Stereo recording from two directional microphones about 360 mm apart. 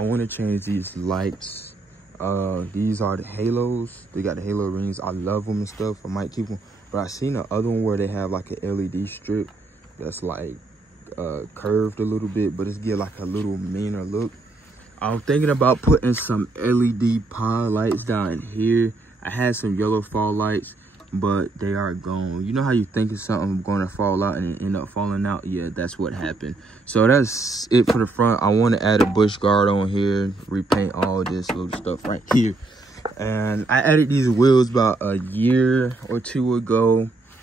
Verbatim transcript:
I want to change these lights. Uh, these are the halos. They got the halo rings. I love them and stuff. I might keep them. But I seen the other one where they have like an L E D strip that's like uh, curved a little bit, but it's get like a little meaner look. I'm thinking about putting some L E D pod lights down here. I had some yellow fall lights, but they are gone. You know how you think it's something going to fall out and it end up falling out? Yeah, that's what happened. So that's it for the front. I want to add a bush guard on here, repaint all this little stuff right here. And I added these wheels about a year or two ago.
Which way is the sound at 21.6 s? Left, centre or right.
Right.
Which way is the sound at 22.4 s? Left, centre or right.
Centre.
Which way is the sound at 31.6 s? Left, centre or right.
Centre.